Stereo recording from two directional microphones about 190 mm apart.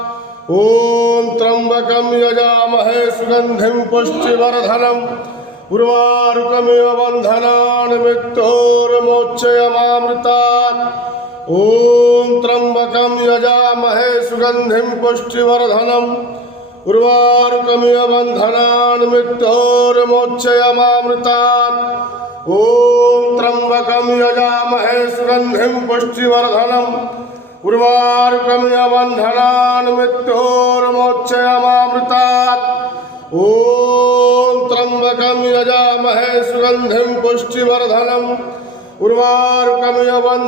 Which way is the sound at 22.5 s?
20° left (ahead or behind).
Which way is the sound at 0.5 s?
20° left (ahead or behind).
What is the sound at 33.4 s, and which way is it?
Mantra, 25° left (ahead or behind).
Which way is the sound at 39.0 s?
20° left (ahead or behind).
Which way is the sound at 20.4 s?
25° left (ahead or behind).